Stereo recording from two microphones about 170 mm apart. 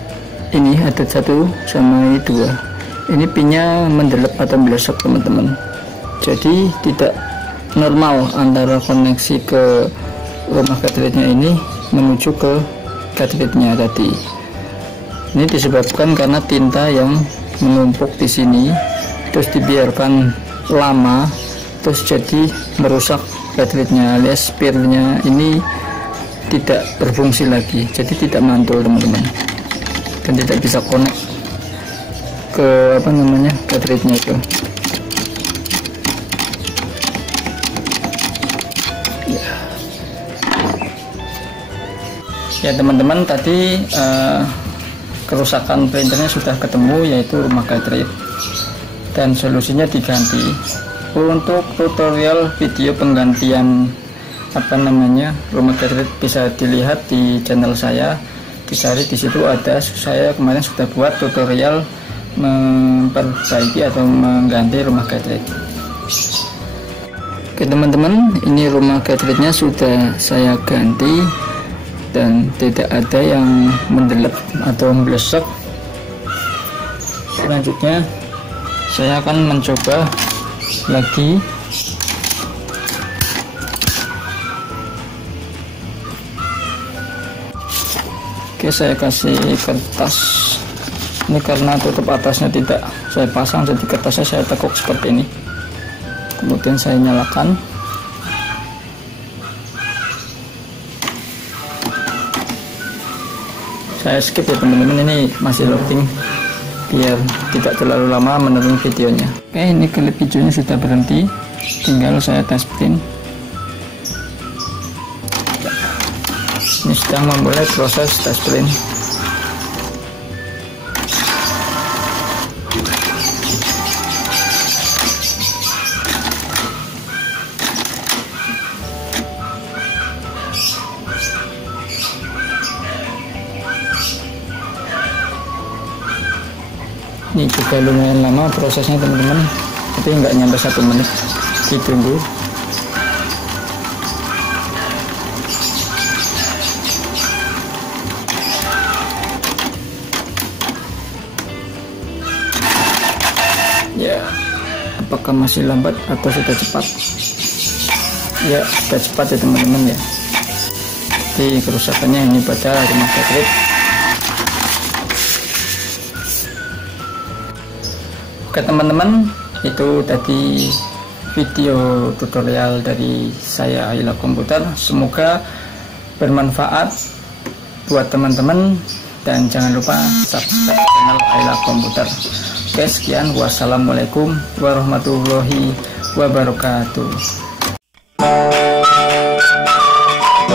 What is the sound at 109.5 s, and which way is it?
Speech, centre (ahead or behind).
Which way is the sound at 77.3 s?
20° right (ahead or behind).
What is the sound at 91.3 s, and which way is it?
Speech, 10° left (ahead or behind).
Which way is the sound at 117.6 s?
10° left (ahead or behind).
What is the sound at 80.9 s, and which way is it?
Speech, 10° right (ahead or behind).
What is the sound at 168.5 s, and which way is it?
Speech, 10° left (ahead or behind).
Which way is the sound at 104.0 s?
10° left (ahead or behind).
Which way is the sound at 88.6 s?
5° left (ahead or behind).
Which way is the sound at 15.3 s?
5° left (ahead or behind).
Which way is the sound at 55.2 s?
10° left (ahead or behind).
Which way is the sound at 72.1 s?
5° left (ahead or behind).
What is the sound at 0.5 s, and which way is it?
Speech, 5° left (ahead or behind).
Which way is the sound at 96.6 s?
15° left (ahead or behind).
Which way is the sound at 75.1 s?
Centre (ahead or behind).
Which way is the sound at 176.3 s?
10° left (ahead or behind).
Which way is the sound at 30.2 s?
5° left (ahead or behind).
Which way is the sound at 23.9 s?
10° left (ahead or behind).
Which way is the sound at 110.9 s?
Centre (ahead or behind).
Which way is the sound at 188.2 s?
Centre (ahead or behind).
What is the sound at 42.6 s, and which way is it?
Speech, 5° left (ahead or behind).